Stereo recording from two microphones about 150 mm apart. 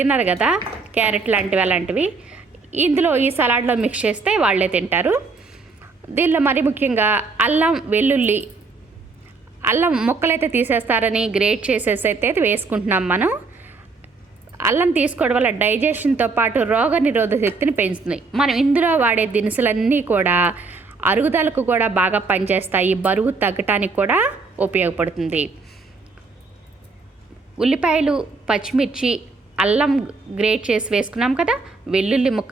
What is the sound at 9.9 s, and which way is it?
A woman's voice, 5° right (ahead or behind).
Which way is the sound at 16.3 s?
10° right (ahead or behind).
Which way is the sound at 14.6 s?
15° right (ahead or behind).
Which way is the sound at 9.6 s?
15° right (ahead or behind).